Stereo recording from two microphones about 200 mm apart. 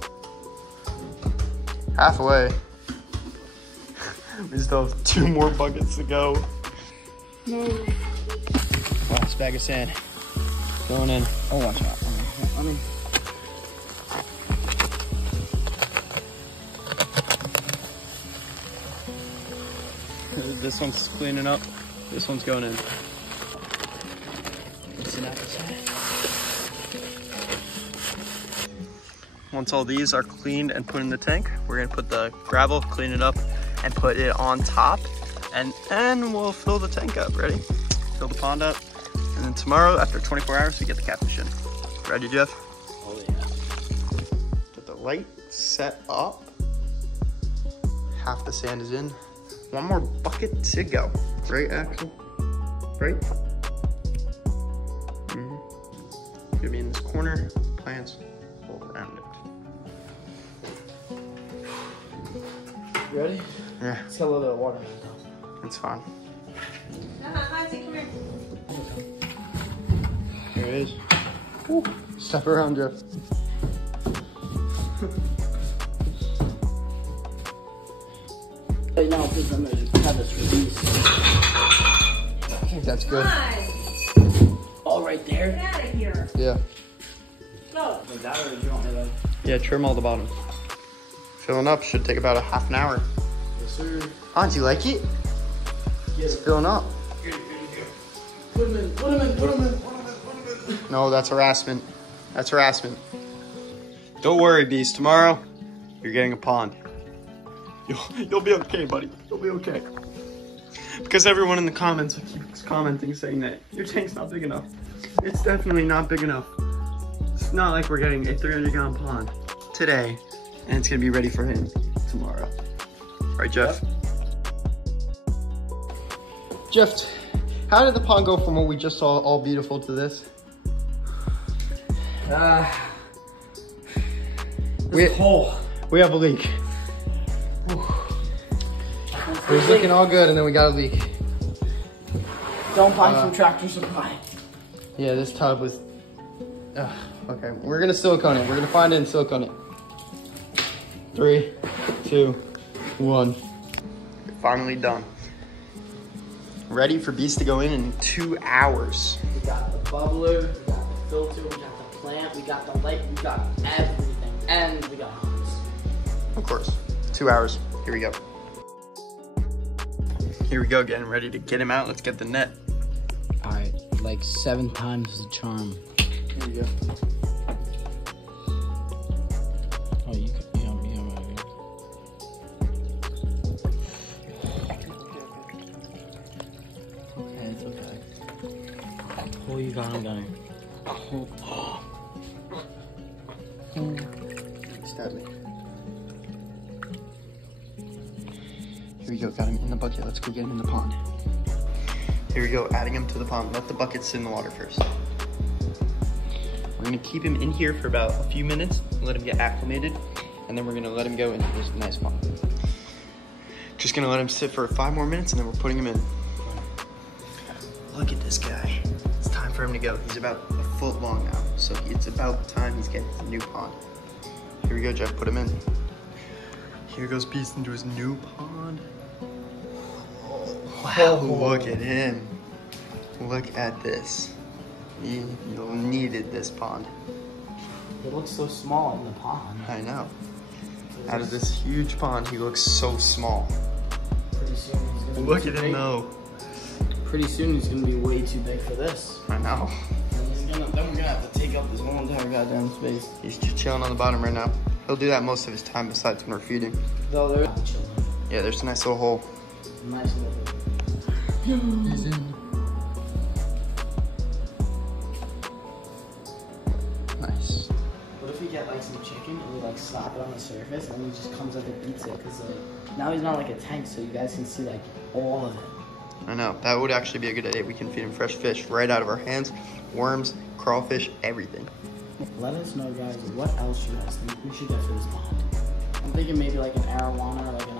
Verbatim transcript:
Halfway. We still have two more buckets to go. No. Last bag of sand. Going in. Oh, watch out. Let me. This one's cleaning up. This one's going in. Once all these are cleaned and put in the tank, we're gonna put the gravel, clean it up, and put it on top. And then we'll fill the tank up, ready? Fill the pond up. And then tomorrow, after twenty-four hours, we get the catfish in. Ready, Jeff? Oh yeah. Get the light set up. Half the sand is in. One more bucket to go. Right, Axel? Right? Mm-hmm. Gonna be in this corner, plants all around it. You ready? Yeah. Let's get a little bit of water. It's fine. Uh-huh, Isaac, come here. Here it is. Ooh. Step around, Jeff. Right now, because I'm going to have this release. I think that's good. All right there. Get out of here. Yeah. Go. Like that, or do you want me to? Yeah, trim all the bottom. Filling up should take about a half an hour. Yes, sir. Oh, do you like it? Yes. It's filling up. Here, here, here. Put him in, put him in, put him in, put him in, put him in. No, that's harassment. That's harassment. Don't worry, Beast. Tomorrow, you're getting a pond. You'll, you'll be okay, buddy. You'll be okay. Because everyone in the comments keeps commenting saying that your tank's not big enough. It's definitely not big enough. It's not like we're getting a three hundred gallon pond today, and it's gonna be ready for him tomorrow. Right, Jeff? Yep. Jeff, how did the pond go from what we just saw all beautiful to this? Uh, we, a hole. We have a leak. It was looking all good, and then we got a leak. Don't buy uh, from Tractor Supply. Yeah, this tub was... Uh, okay, we're gonna silicone it. We're gonna find it and silicone it. Three, two, one. We're finally done. Ready for Beast to go in in two hours. We got the bubbler, we got the filter, we got the plant, we got the light, we got everything, and we got hose. Of course. Two hours. Here we go. Here we go, getting ready to get him out. Let's get the net. All right, like seven times the charm. Here we go. Oh, you can, you know, you know, okay, it's okay. Oh, you got him, got him. Oh, oh. oh. Stab me. Here we go, got him in the bucket. Let's go get him in the pond. Here we go, adding him to the pond. Let the bucket sit in the water first. We're gonna keep him in here for about a few minutes, let him get acclimated, and then we're gonna let him go into this nice pond. Just gonna let him sit for five more minutes, and then we're putting him in. Look at this guy. It's time for him to go. He's about a foot long now, so it's about time he's getting his new pond. Here we go, Jeff, put him in. Here goes Beast into his new pond. Wow, look at him. Look at this. You, you needed this pond. It looks so small in the pond. I know. Out of this huge pond, he looks so small. Pretty soon he's gonna Look at him big. though. Pretty soon he's gonna be way too big for this. I know. And he's gonna, then we're gonna have to take up this whole entire goddamn space. He's just chilling on the bottom right now. He'll do that most of his time besides when we're feeding. No, they're not chilling. Yeah, there's a nice little hole. Nice little hole. He's in. Nice. What if we get like some chicken and we like slap it on the surface and then he just comes up and eats it? Because like now he's not like a tank, so you guys can see like all of it. I know, that would actually be a good idea. We can feed him fresh fish right out of our hands, worms, crawfish, everything. Let us know, guys, what else you guys think we should get for this pond. I'm thinking maybe like an arowana or like an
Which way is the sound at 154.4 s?
10° right (ahead or behind).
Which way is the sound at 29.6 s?
Centre (ahead or behind).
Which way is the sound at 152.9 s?
25° left (ahead or behind).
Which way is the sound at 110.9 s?
Centre (ahead or behind).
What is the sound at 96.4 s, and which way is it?
Speech, 10° right (ahead or behind).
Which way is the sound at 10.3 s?
10° left (ahead or behind).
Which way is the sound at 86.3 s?
Centre (ahead or behind).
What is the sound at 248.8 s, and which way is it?
Speech, centre (ahead or behind).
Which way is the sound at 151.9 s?
25° left (ahead or behind).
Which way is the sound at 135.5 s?
25° left (ahead or behind).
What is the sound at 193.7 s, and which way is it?
Music, 10° left (ahead or behind).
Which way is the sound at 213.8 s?
Centre (ahead or behind).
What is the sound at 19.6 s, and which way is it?
Music, 10° left (ahead or behind).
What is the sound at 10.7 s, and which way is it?
Sizzle, 25° left (ahead or behind).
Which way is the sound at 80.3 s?
10° left (ahead or behind).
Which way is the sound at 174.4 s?
20° left (ahead or behind).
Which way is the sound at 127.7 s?
25° left (ahead or behind).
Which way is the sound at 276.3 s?
5° right (ahead or behind).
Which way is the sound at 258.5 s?
15° left (ahead or behind).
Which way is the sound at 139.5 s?
25° left (ahead or behind).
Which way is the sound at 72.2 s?
25° left (ahead or behind).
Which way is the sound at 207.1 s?
10° right (ahead or behind).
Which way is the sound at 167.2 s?
5° right (ahead or behind).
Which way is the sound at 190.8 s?
10° right (ahead or behind).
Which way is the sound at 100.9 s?
10° right (ahead or behind).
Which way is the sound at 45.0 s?
5° right (ahead or behind).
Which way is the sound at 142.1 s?
25° left (ahead or behind).